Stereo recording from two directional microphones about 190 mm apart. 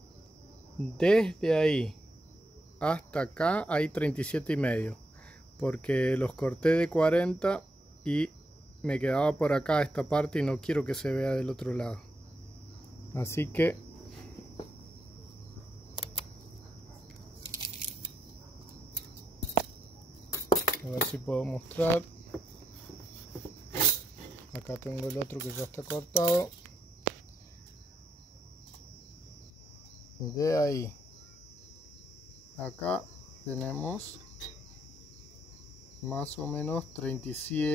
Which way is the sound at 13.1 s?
15° left (ahead or behind).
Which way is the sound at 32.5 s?
5° left (ahead or behind).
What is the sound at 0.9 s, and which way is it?
Speech, 5° left (ahead or behind).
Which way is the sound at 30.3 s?
15° left (ahead or behind).